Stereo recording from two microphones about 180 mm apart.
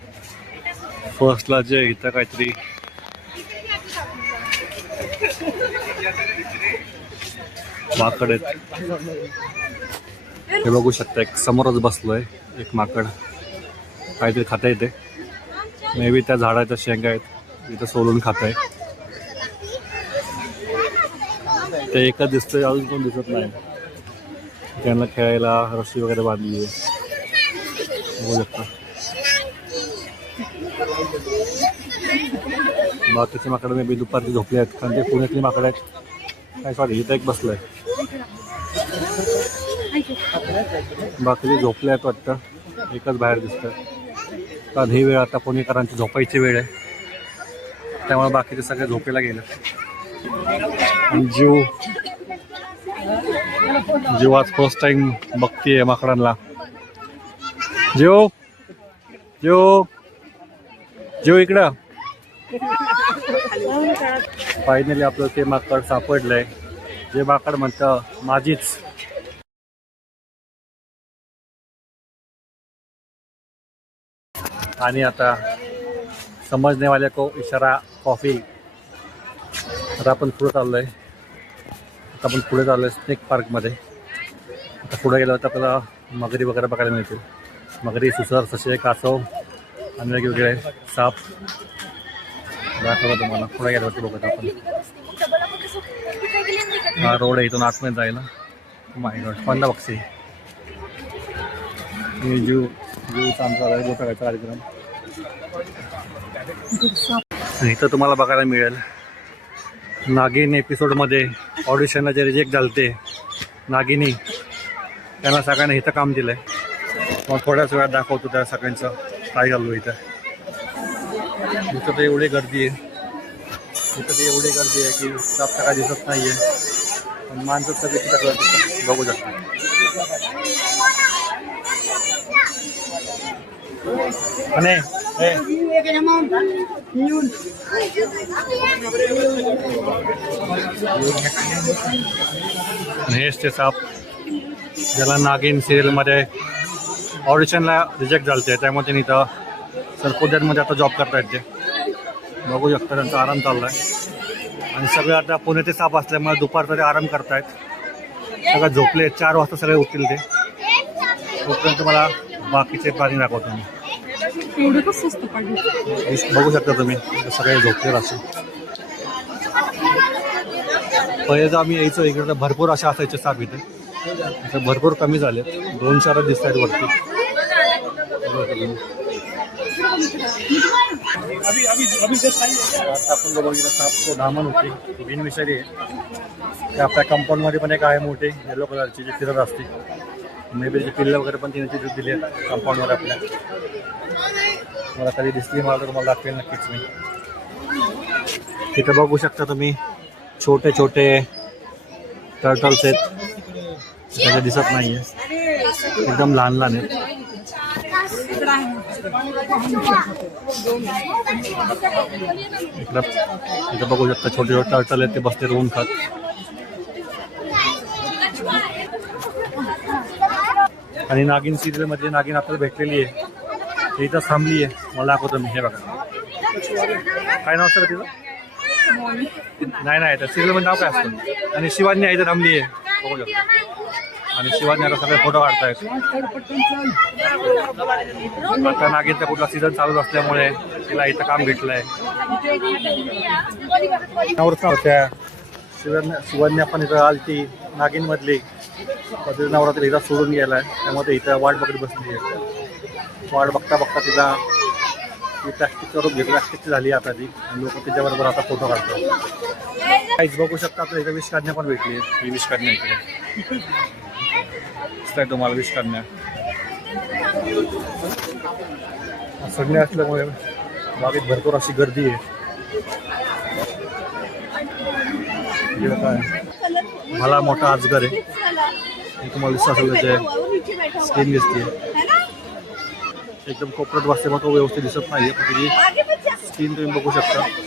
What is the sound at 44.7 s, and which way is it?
Speech, 10° right (ahead or behind).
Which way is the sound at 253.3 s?
5° right (ahead or behind).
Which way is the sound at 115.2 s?
5° right (ahead or behind).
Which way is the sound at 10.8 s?
10° right (ahead or behind).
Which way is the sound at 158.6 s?
20° right (ahead or behind).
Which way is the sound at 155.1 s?
25° right (ahead or behind).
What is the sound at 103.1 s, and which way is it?
Speech, 50° left (ahead or behind).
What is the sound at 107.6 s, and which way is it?
Speech, 10° right (ahead or behind).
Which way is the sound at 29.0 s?
60° right (ahead or behind).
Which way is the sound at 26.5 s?
70° right (ahead or behind).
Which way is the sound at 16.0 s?
10° right (ahead or behind).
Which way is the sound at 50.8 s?
50° left (ahead or behind).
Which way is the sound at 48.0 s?
10° right (ahead or behind).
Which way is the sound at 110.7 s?
15° left (ahead or behind).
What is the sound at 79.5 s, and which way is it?
Speech, 10° right (ahead or behind).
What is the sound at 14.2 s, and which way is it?
Speech, 10° right (ahead or behind).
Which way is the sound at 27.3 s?
55° right (ahead or behind).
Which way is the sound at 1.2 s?
20° right (ahead or behind).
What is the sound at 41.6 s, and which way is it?
Speech, centre (ahead or behind).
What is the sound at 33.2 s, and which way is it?
Speech, 10° right (ahead or behind).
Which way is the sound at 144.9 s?
5° right (ahead or behind).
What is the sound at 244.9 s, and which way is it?
Speech, 15° right (ahead or behind).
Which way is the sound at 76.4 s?
10° right (ahead or behind).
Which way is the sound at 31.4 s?
70° right (ahead or behind).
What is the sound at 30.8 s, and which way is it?
Children playing, 40° right (ahead or behind).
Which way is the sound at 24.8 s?
20° right (ahead or behind).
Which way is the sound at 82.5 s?
15° right (ahead or behind).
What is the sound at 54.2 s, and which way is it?
Speech, centre (ahead or behind).